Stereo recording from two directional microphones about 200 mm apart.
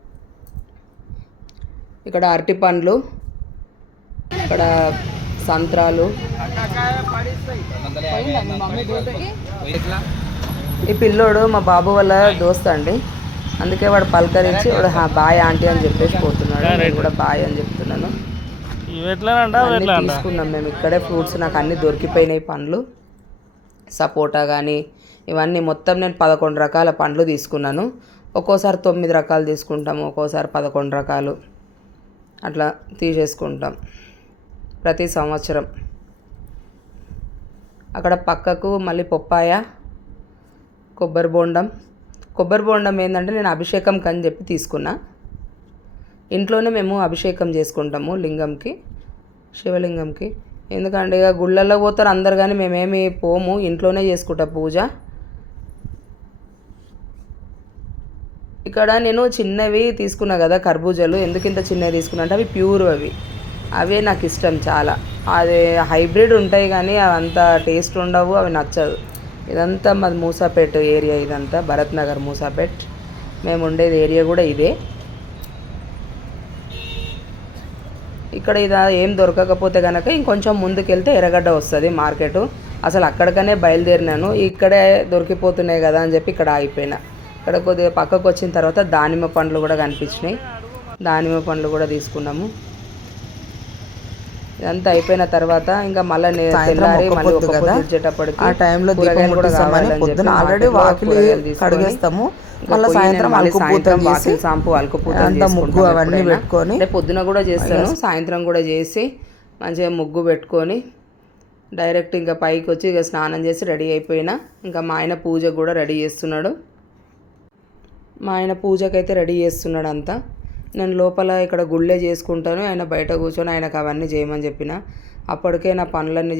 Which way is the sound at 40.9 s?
10° left (ahead or behind).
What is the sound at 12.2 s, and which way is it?
Speech, 5° right (ahead or behind).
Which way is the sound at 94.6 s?
15° left (ahead or behind).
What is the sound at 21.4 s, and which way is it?
Speech, 15° left (ahead or behind).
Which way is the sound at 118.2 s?
15° left (ahead or behind).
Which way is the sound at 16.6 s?
Centre (ahead or behind).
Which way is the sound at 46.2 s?
15° left (ahead or behind).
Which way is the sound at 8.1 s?
20° left (ahead or behind).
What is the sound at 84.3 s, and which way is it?
Speech, 15° left (ahead or behind).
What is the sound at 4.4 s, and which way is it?
Speech, 30° left (ahead or behind).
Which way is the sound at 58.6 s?
10° left (ahead or behind).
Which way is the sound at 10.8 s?
10° left (ahead or behind).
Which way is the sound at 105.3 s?
10° left (ahead or behind).